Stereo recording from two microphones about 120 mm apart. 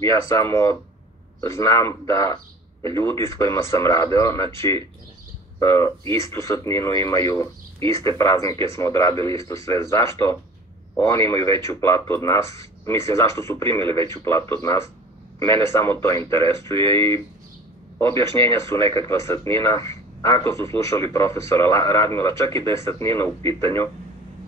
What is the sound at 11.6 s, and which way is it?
Speech, 25° left (ahead or behind).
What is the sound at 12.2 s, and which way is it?
Speech, 20° left (ahead or behind).